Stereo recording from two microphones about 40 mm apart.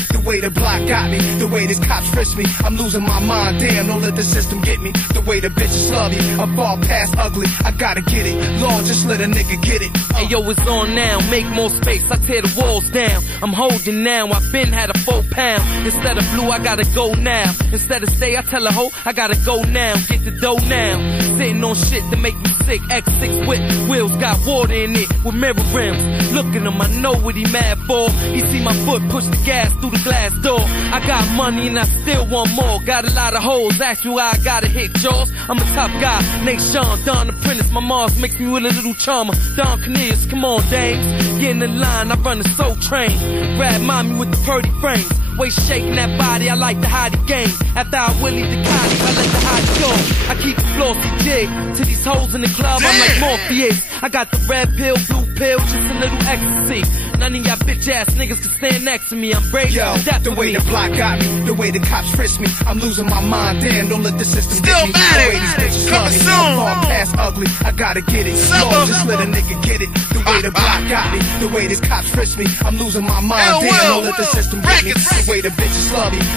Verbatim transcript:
The way the block got me, the way these cops frisk me, I'm losing my mind, damn, don't let the system get me. The way the bitches love you, I'm far past ugly, I gotta get it, Lord, just let a nigga get it. uh. Hey yo, it's on now, make more space, I tear the walls down. I'm holding now, I've been had a four pound. Instead of blue, I gotta go now. Instead of stay, I tell a hoe, I gotta go now, get the dough now. Sitting on shit that make me sick, X six whip, wheels got water in it, with mirror rims. Look at him, I know what he mad for. He see my foot push the gas through the glass door. I got money and I still want more. Got a lot of hoes, ask you why I gotta hit jaws. I'm a top guy, Nate Sean, Don the Apprentice. My Mars makes me with a little charmer, Don Cornelius, come on dames. Get in the line, I run the soul train. Grab mommy with the purdy frames. Waist shaking that body, I like to hide the game. After I Willie the Cotty, I let the hide go. I keep the flossy jig to these hoes in the club, I'm like Morpheus. I got the red pill, blue pill, just a little ecstasy. None of y'all bitch ass niggas can stand next to me, I'm brave. Yo, the way me. The block got me, the way the cops frisk me, I'm losing my mind, damn, don't let the system Still get me. The way these bitches love me, I'm far past ugly, I gotta get it. Lord, just let a nigga get it. The way the block got me, the way these cops frisk me, I'm losing my mind, damn, don't let the system get me. The way the bitches love me,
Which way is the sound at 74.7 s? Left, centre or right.
Right.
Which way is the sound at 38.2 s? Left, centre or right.
Right.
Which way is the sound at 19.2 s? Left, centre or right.
Right.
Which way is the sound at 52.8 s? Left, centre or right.
Right.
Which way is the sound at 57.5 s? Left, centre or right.
Right.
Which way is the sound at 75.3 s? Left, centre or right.
Right.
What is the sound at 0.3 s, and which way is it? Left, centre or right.
Music, right.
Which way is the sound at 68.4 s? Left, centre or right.
Right.